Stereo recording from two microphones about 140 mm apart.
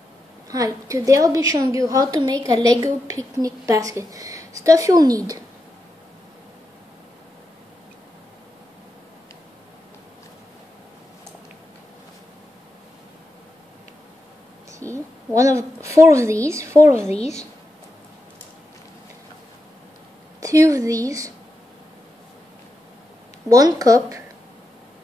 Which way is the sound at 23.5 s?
25° right (ahead or behind).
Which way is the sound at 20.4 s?
25° right (ahead or behind).